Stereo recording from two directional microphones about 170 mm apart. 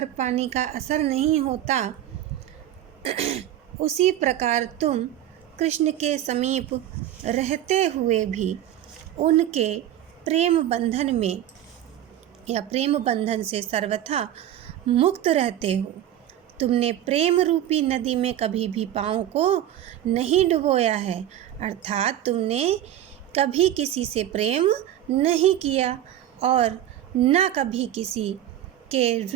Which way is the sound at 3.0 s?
35° right (ahead or behind).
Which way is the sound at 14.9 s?
35° right (ahead or behind).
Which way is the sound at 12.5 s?
40° right (ahead or behind).